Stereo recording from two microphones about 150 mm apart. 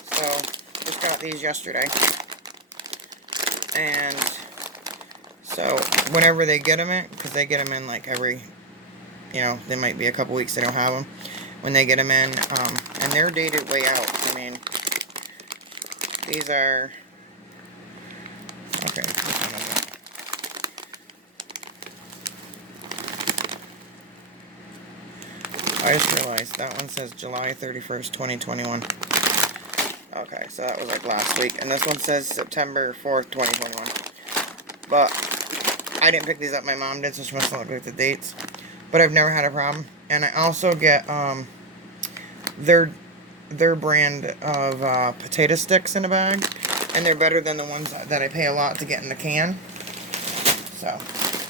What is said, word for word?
So, just got these yesterday. And so, whenever they get them in, because they get them in like every, you know, there might be a couple weeks they don't have them. When they get them in, um, and they're dated way out. I mean, these are, okay. I just realized that one says July thirty-first, twenty twenty-one. Okay, so that was like last week. And this one says September fourth, twenty twenty-one. But I didn't pick these up. My mom did, so she must not look at the dates. But I've never had a problem. And I also get um, their their brand of uh, potato sticks in a bag. And they're better than the ones that I pay a lot to get in the can. So,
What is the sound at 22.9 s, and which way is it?
Crumpling, 30° right (ahead or behind).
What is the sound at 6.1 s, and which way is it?
Speech, 55° right (ahead or behind).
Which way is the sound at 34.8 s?
50° right (ahead or behind).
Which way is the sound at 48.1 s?
55° right (ahead or behind).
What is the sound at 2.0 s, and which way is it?
Crumpling, 20° right (ahead or behind).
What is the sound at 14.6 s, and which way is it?
Crumpling, 30° right (ahead or behind).